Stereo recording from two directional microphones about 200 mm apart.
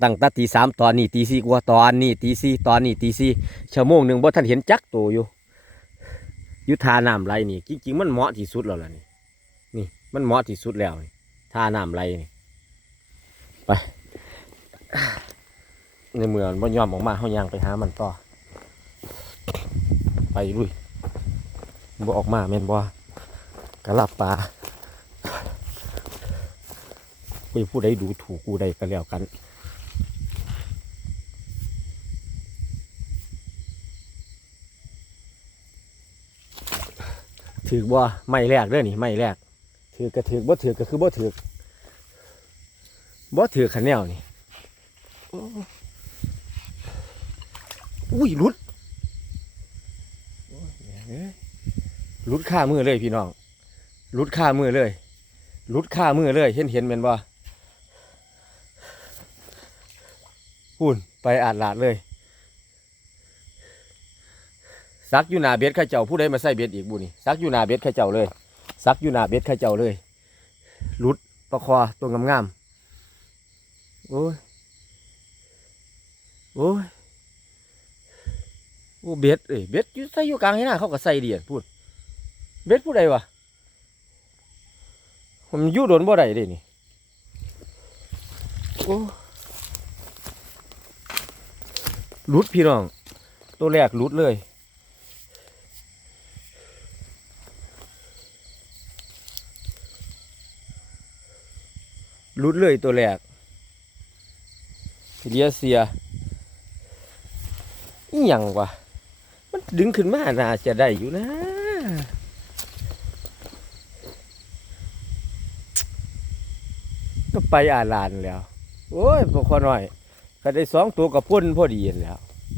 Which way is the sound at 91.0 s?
5° right (ahead or behind).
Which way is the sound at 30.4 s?
Centre (ahead or behind).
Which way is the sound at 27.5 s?
5° right (ahead or behind).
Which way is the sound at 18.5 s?
5° right (ahead or behind).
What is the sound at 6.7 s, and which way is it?
Speech, 10° right (ahead or behind).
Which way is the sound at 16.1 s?
5° left (ahead or behind).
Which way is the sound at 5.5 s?
10° right (ahead or behind).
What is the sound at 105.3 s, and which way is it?
Speech, 5° left (ahead or behind).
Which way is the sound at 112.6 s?
15° right (ahead or behind).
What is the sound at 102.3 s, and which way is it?
Speech, 5° right (ahead or behind).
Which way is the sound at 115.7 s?
5° right (ahead or behind).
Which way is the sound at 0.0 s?
10° right (ahead or behind).